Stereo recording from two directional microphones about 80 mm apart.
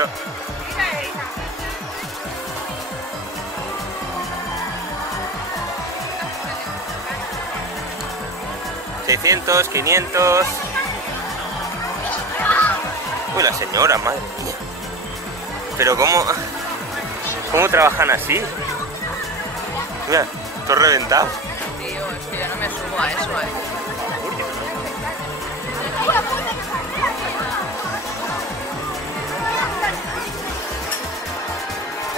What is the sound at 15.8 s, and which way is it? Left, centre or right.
Speech, right.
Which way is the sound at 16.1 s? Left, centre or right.
Right.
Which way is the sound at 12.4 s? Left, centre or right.
Left.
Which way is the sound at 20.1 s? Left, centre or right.
Right.